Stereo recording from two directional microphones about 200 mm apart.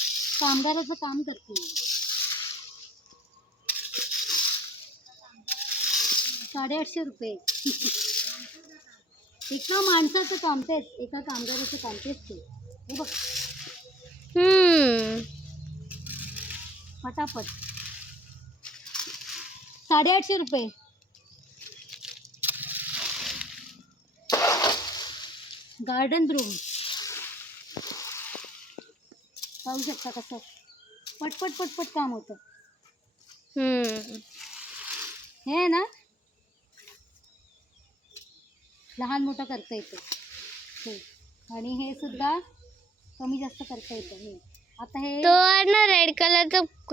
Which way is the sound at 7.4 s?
10° right (ahead or behind).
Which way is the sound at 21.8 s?
Centre (ahead or behind).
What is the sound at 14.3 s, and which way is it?
A child's voice, 5° left (ahead or behind).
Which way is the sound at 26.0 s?
45° left (ahead or behind).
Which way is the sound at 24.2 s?
15° left (ahead or behind).